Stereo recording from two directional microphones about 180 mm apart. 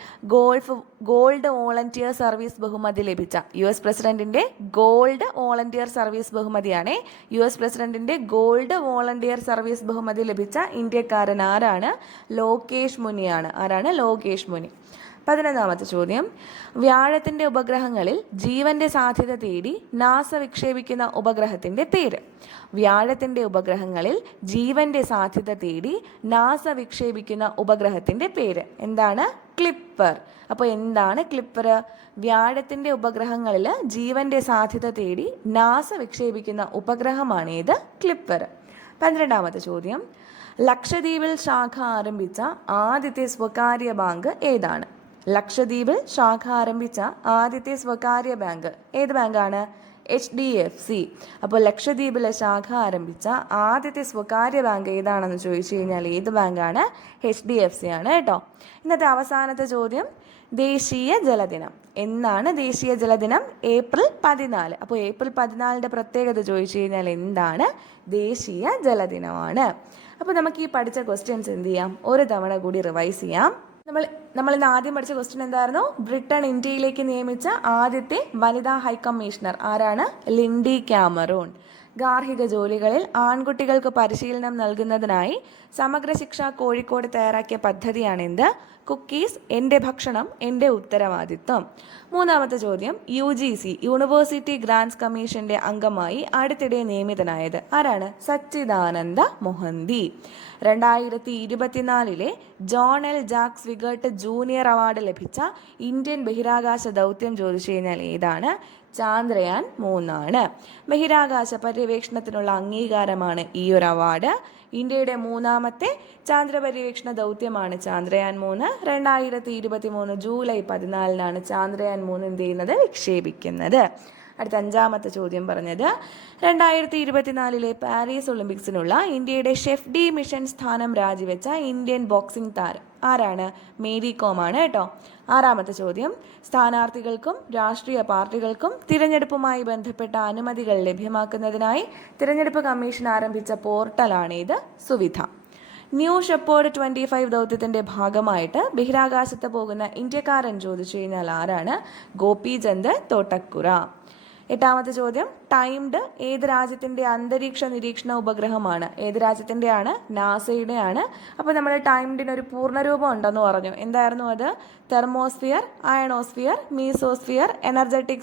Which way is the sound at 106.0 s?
20° right (ahead or behind).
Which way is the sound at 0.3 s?
35° right (ahead or behind).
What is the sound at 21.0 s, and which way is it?
A woman's voice, 35° right (ahead or behind).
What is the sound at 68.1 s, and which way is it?
A woman's voice, 25° right (ahead or behind).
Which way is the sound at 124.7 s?
40° right (ahead or behind).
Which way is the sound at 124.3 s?
20° right (ahead or behind).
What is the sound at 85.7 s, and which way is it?
A woman's voice, 30° right (ahead or behind).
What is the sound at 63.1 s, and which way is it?
A woman's voice, 30° right (ahead or behind).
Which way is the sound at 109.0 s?
20° right (ahead or behind).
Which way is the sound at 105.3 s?
35° right (ahead or behind).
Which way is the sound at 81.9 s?
15° right (ahead or behind).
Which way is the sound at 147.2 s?
30° right (ahead or behind).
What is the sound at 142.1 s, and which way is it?
A woman's voice, 15° right (ahead or behind).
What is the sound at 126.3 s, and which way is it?
A woman's voice, 25° right (ahead or behind).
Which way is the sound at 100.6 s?
20° right (ahead or behind).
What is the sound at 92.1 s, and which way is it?
A woman's voice, 30° right (ahead or behind).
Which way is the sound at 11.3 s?
35° right (ahead or behind).